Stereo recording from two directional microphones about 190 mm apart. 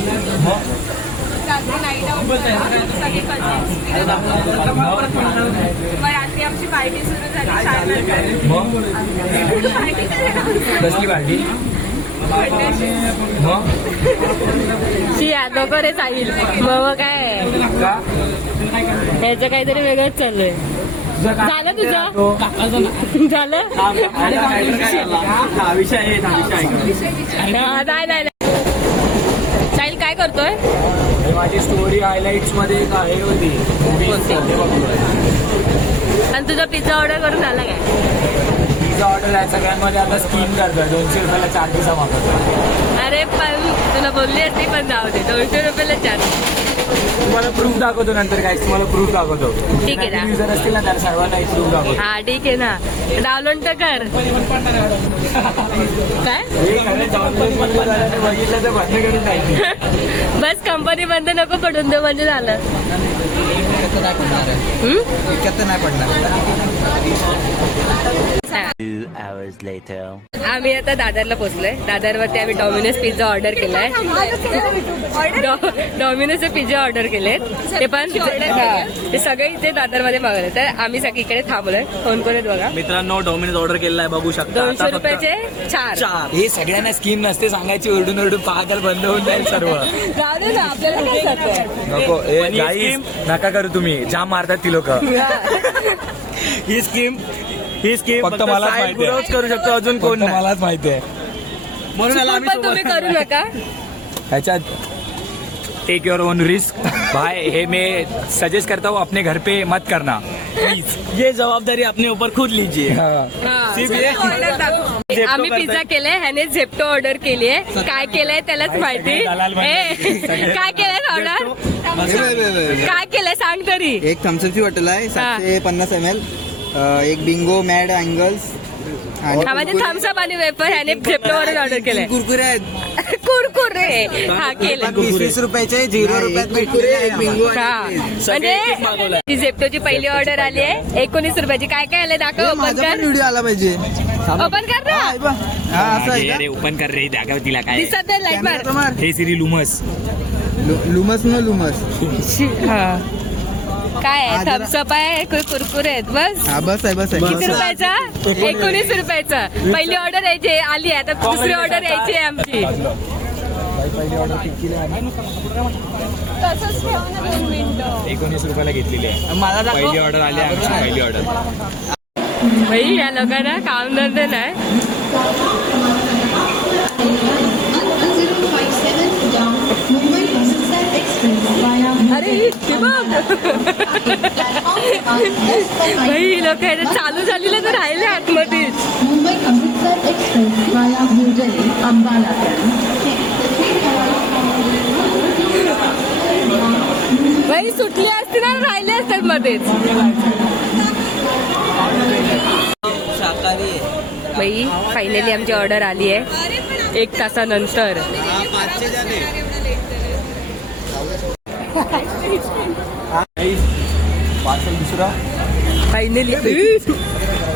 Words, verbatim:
रात्री आमची पार्टी सुरू झाली. कसली पार्टी? शी यादव करे चालेल मग काय याचं काहीतरी वेगळंच चालू आहे. झालं तुझं झालं विषय नाही साहिल काय करतोय? माझी स्टोरी हायलाइट्स मध्ये हे होती. आणि तुझा पिझ्झा ऑर्डर करून आला काय? पिझ्झा ऑर्डर आहे सगळ्यांमध्ये आता स्कीम करतोय. दोनशे रुपयाला चार पिझ्झा मागवतो. अरे पण तुला बोलली असती पण जाऊ दे. दोनशे रुपयाला चार. तुम्हाला प्रूफ दाखवतो नंतर काय. तुम्हाला प्रूफ दाखवतो. ठीक आहे ना. युजर असतील ना तर सर्वांना एक प्रूफ दाखवतो. हा ठीक आहे ना. डाउनलोड तर कर. काय बघितलं तर बंद करून जायचं. बस कंपनी बंद नको पडून दे म्हणजे झालं. नाही पडणार. आम्ही आता दादरला पोहोचलोय. दादरवरती आम्ही डॉमिनोज पिझ्झा ऑर्डर केलाय. डॉमिनोजचे पिझ्झा ऑर्डर केलेत ते पण ते सगळे इथे दादरमध्ये मागवले. तर आम्ही सगळे इकडे थांबलोय. कोण कोण आहेत बघा मित्रांनो. डॉमिनोज ऑर्डर केलाय बघू शकता. दोनशे रुपयाचे चार. हे सगळ्यांना स्कीम नसते सांगायची. ओरडून ओरडून पागल बंद होऊन जाईल सर्व. नको नका करू तुम्ही. जाम मारतात ती लोक. ही स्कीम ही स्कीम फक्त मला करू शकतो. अजून कोण मलाच माहिती आहे म्हणून तुम्ही करू नका. ह्याच्यात टेक योर ओन रिस्क भाई. हे मैं सजेस्ट करता हूँ अपने घर पे मत करना प्लीज. ये जबाबदारी अपने ऊपर खुद लीजिए. आम्ही पिझ्झा केलाय. ह्याने झेप्टो ऑर्डर केली आहे. काय केलंय त्यालाच माहिती. काय केलंय ऑर्डर काय केलंय सांग तरी. एक थम्सअपची बॉटल आहे सातशे पन्नास एम एल. एक बिंगो मॅड अँगल्स म्हणजे थम्सअप आणि वेफर ह्याने झेप्टोवरून ऑर्डर केलंय. कुरकुरे आहेत. कुरकुरे हा केलं. वीस रुपयाचे झिरो रुपयात बिंगो. हा म्हणजे ती झेप्टोची पहिली ऑर्डर आली आहे एकोणीस रुपयाची. काय काय आलंय दाखव. ओपन कर. व्हिडिओ आला पाहिजे. ओपन कर ना. अरे ओपन कर रे. दाखव तिला काय दिसत नाही. लाईट मार. हे सिरी लुमस लुमस न लुमस. हा काय आहे. थम्सअप आहे. कुरकुरे आहेत. बस बस आहे बस आहे. किती रुपयाचा? एकोणीस रुपयाचा. पहिली ऑर्डर यायची आली. आता दुसरी ऑर्डर यायची आहे आमची. एकोणीस रुपयाला घेतलेली आहे. मला पहिली ऑर्डर आली आमची. पहिली ऑर्डर भाई या लोकांना काम धंदे नाही. अरे भाई लोक चालू झालेलं तर राहिले आतमध्येच. मुंबई अमृतसर एक्सप्रेस वाया भुजले अंबाला. भाई सुटली असते ना राहिले असतात मध्येच. भाई फायनली आमची ऑर्डर आली आहे एक तासानंतर. पार्सल दुसरा फायनली.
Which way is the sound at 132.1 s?
60° left (ahead or behind).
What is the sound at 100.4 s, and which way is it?
A man's voice, 45° left (ahead or behind).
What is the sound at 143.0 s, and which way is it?
Speech, 25° right (ahead or behind).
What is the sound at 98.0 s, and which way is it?
Speech, 10° left (ahead or behind).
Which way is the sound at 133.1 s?
15° left (ahead or behind).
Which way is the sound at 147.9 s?
20° left (ahead or behind).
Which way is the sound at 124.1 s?
55° left (ahead or behind).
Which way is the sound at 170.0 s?
55° left (ahead or behind).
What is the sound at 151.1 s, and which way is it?
A man's voice, 20° left (ahead or behind).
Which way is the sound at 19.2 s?
30° left (ahead or behind).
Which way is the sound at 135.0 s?
15° left (ahead or behind).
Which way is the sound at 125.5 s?
50° left (ahead or behind).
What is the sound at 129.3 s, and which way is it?
Speech, centre (ahead or behind).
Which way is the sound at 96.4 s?
45° left (ahead or behind).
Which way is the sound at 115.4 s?
Centre (ahead or behind).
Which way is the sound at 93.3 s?
10° left (ahead or behind).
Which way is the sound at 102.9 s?
10° right (ahead or behind).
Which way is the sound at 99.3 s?
15° left (ahead or behind).